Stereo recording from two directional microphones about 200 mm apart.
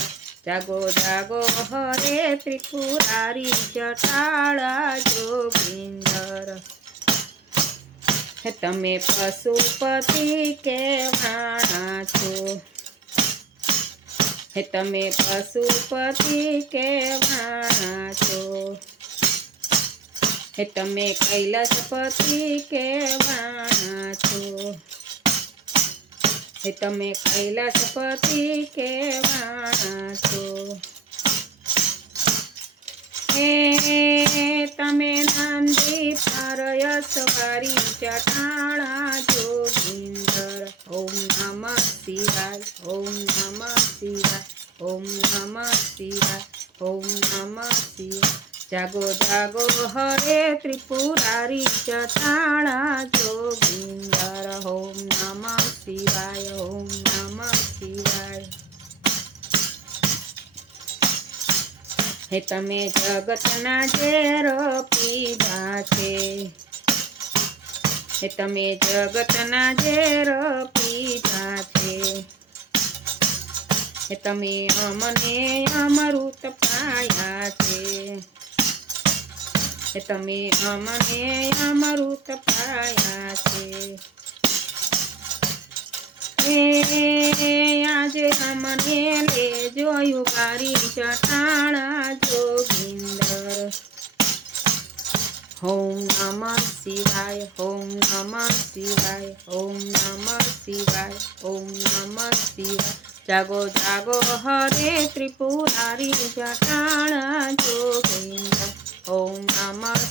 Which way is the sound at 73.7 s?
10° right (ahead or behind).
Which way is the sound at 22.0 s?
15° right (ahead or behind).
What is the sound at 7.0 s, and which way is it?
Music, 20° right (ahead or behind).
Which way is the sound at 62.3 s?
10° right (ahead or behind).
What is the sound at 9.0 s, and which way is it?
Music, 15° right (ahead or behind).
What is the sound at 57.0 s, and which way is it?
Music, 20° right (ahead or behind).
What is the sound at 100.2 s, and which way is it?
Music, 20° right (ahead or behind).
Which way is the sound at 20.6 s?
10° right (ahead or behind).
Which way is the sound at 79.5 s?
15° right (ahead or behind).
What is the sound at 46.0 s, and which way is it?
Speech, 10° right (ahead or behind).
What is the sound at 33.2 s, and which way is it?
Music, 15° right (ahead or behind).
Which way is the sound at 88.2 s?
15° right (ahead or behind).